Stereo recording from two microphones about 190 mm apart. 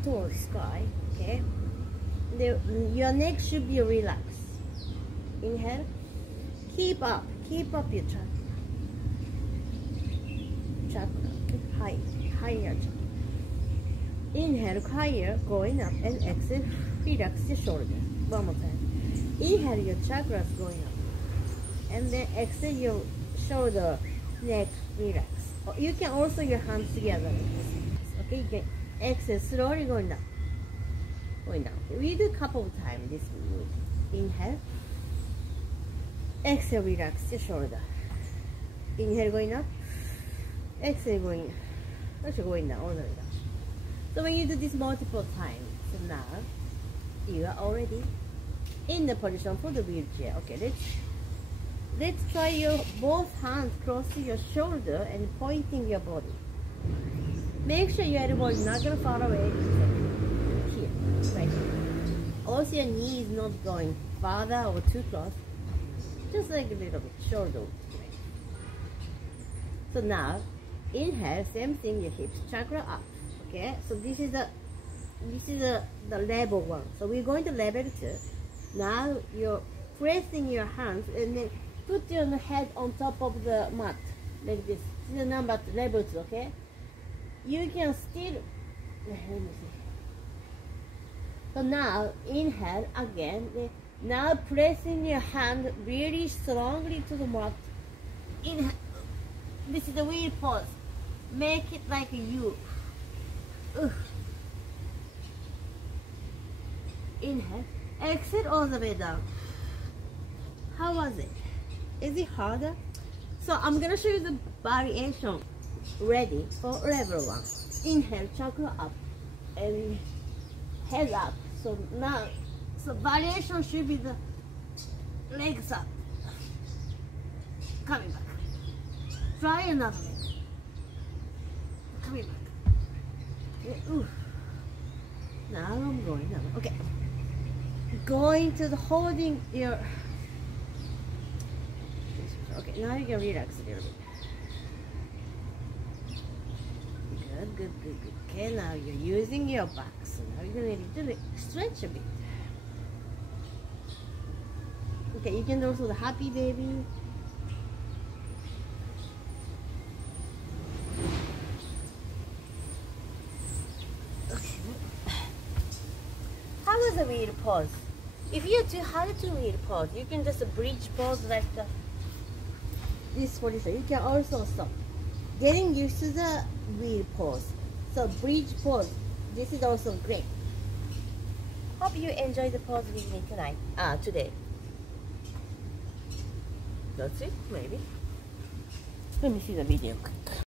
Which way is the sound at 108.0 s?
10° right (ahead or behind).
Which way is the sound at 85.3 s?
10° right (ahead or behind).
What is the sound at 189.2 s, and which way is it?
A child's voice, 10° right (ahead or behind).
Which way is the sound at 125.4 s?
10° right (ahead or behind).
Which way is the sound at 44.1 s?
10° right (ahead or behind).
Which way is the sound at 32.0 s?
10° right (ahead or behind).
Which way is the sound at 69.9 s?
10° right (ahead or behind).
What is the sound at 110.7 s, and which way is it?
A woman's voice, centre (ahead or behind).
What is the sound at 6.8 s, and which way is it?
Speech, 10° right (ahead or behind).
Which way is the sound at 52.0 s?
10° right (ahead or behind).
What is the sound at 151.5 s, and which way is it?
A woman's voice, 5° right (ahead or behind).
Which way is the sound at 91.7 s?
10° right (ahead or behind).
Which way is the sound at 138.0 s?
5° right (ahead or behind).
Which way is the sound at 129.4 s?
10° right (ahead or behind).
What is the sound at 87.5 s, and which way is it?
A woman's voice, 10° right (ahead or behind).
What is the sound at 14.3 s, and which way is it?
Speech, 10° right (ahead or behind).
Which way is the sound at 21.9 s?
10° right (ahead or behind).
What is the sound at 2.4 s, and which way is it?
Speech, 10° right (ahead or behind).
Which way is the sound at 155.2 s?
5° right (ahead or behind).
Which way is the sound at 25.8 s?
10° right (ahead or behind).